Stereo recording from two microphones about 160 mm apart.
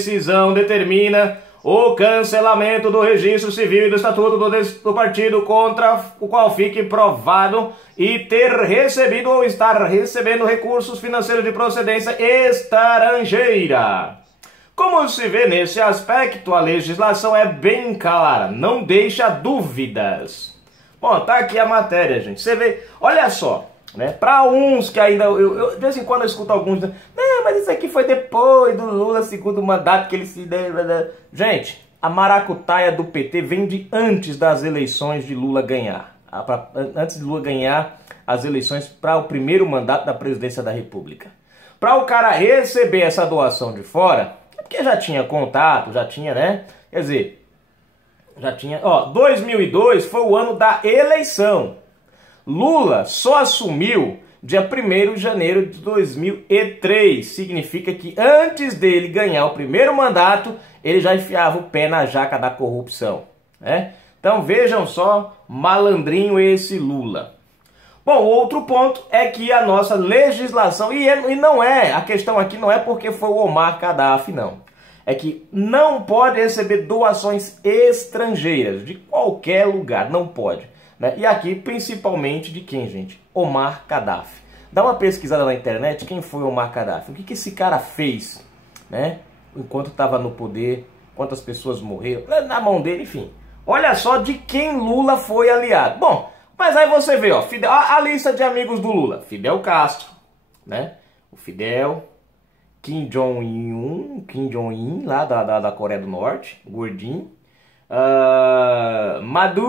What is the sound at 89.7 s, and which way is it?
Speech, 15° left (ahead or behind).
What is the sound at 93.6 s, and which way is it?
Speech, centre (ahead or behind).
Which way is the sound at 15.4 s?
10° left (ahead or behind).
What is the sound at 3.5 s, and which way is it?
A man's voice, 5° left (ahead or behind).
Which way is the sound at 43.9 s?
15° left (ahead or behind).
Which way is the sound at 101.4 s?
10° left (ahead or behind).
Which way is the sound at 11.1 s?
10° left (ahead or behind).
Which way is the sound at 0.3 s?
10° left (ahead or behind).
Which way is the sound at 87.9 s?
15° left (ahead or behind).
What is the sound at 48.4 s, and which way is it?
Speech, 10° left (ahead or behind).